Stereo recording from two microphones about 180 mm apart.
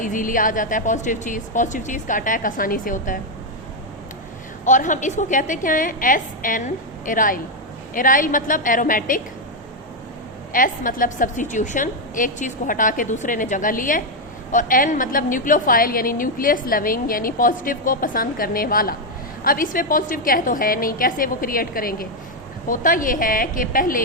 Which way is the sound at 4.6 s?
45° left (ahead or behind).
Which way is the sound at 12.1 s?
45° left (ahead or behind).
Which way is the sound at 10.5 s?
50° left (ahead or behind).